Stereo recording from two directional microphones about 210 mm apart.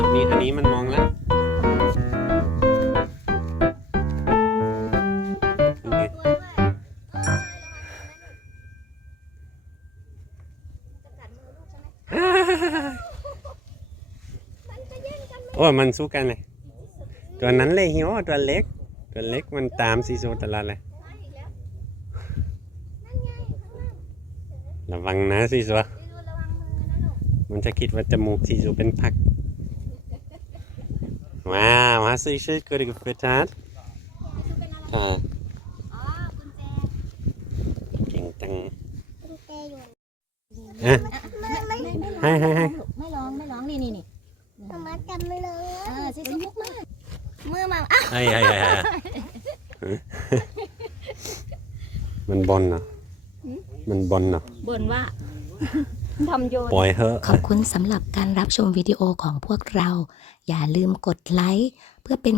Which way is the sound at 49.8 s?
15° right (ahead or behind).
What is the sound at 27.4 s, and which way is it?
Speech, 10° right (ahead or behind).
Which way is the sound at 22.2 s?
15° right (ahead or behind).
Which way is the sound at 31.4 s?
10° right (ahead or behind).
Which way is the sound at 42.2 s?
10° right (ahead or behind).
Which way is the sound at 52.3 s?
15° right (ahead or behind).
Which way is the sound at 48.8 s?
50° right (ahead or behind).